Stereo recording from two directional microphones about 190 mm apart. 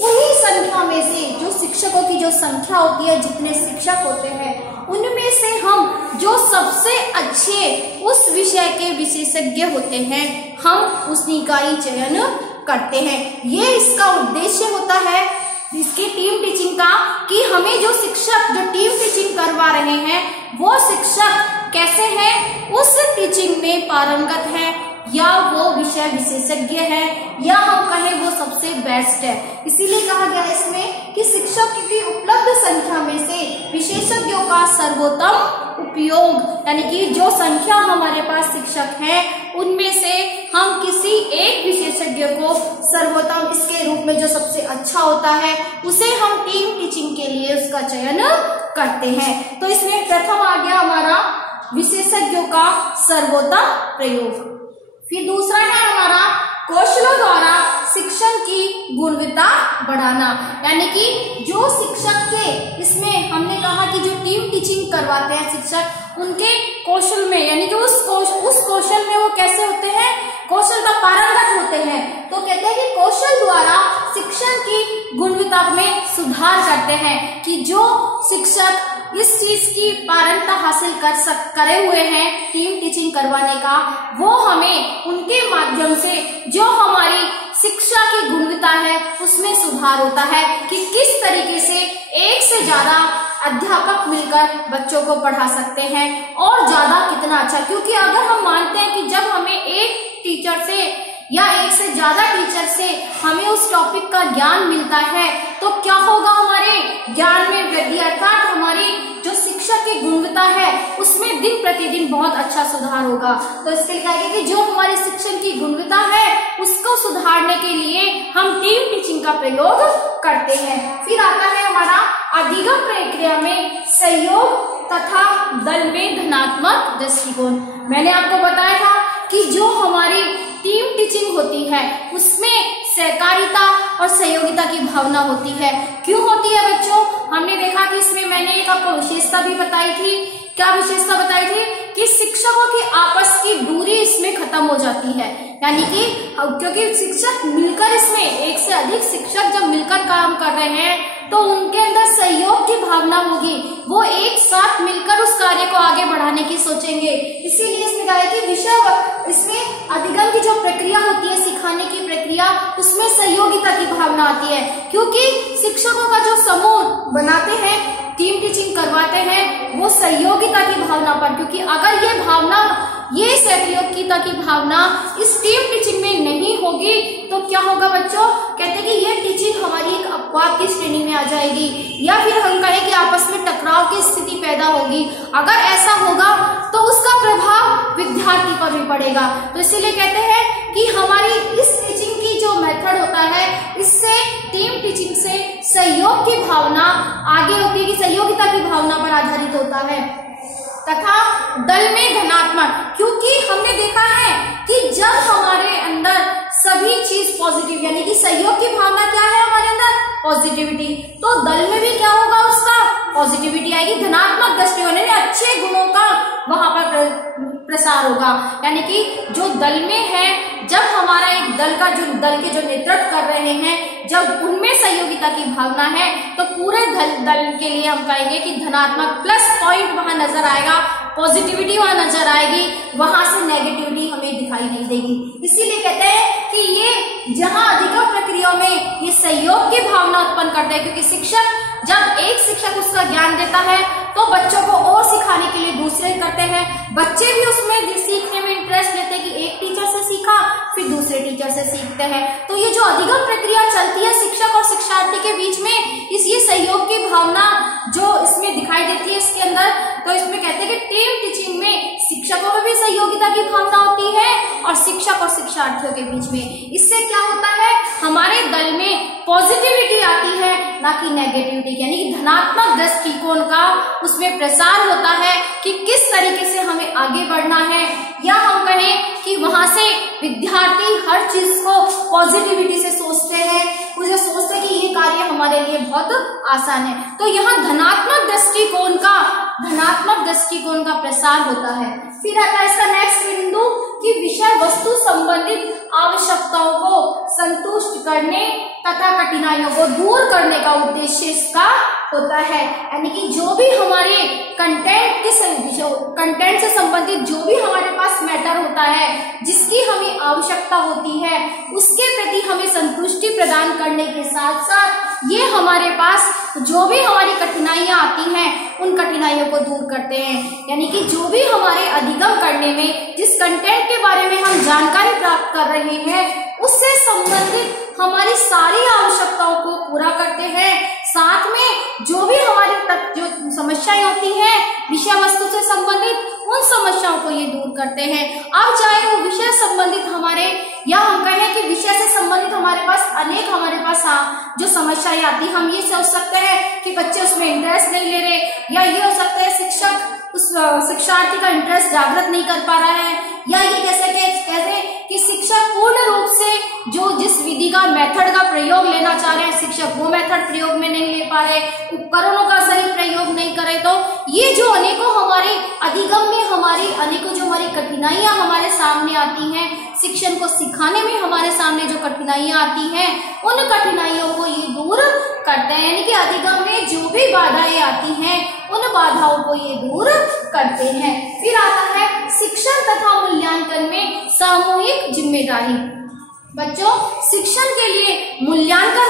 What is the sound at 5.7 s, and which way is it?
A woman's voice, 10° left (ahead or behind).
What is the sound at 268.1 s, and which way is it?
A woman's voice, 5° left (ahead or behind).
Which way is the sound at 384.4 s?
10° left (ahead or behind).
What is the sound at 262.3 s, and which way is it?
A woman's voice, 10° left (ahead or behind).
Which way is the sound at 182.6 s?
Centre (ahead or behind).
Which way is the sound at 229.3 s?
Centre (ahead or behind).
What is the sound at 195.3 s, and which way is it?
A woman's voice, 15° left (ahead or behind).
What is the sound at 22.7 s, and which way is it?
A woman's voice, centre (ahead or behind).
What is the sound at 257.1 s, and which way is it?
A woman's voice, 10° left (ahead or behind).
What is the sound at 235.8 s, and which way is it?
A woman's voice, 10° left (ahead or behind).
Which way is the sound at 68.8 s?
15° left (ahead or behind).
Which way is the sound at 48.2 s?
10° left (ahead or behind).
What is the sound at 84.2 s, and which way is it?
A woman's voice, 15° left (ahead or behind).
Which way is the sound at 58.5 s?
15° left (ahead or behind).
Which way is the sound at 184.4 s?
Centre (ahead or behind).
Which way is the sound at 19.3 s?
5° left (ahead or behind).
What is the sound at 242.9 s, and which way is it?
A woman's voice, 5° left (ahead or behind).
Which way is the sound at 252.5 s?
10° left (ahead or behind).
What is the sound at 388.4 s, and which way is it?
A woman's voice, 10° left (ahead or behind).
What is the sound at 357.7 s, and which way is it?
A woman's voice, centre (ahead or behind).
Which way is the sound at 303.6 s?
10° left (ahead or behind).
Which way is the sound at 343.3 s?
10° left (ahead or behind).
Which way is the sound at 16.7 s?
10° left (ahead or behind).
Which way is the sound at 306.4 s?
10° left (ahead or behind).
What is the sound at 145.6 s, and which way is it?
A woman's voice, 10° left (ahead or behind).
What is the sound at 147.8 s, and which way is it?
A woman's voice, 10° left (ahead or behind).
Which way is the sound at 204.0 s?
15° left (ahead or behind).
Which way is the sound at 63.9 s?
15° left (ahead or behind).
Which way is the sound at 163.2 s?
10° left (ahead or behind).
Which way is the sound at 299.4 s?
10° left (ahead or behind).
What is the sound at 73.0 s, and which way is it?
A woman's voice, 15° left (ahead or behind).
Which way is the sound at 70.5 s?
10° left (ahead or behind).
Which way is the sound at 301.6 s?
10° left (ahead or behind).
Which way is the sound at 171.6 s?
10° left (ahead or behind).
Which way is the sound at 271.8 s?
10° left (ahead or behind).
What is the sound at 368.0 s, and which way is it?
A woman's voice, 10° left (ahead or behind).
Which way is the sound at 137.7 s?
10° left (ahead or behind).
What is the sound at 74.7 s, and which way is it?
A woman's voice, 10° left (ahead or behind).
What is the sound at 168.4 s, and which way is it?
A woman's voice, 10° left (ahead or behind).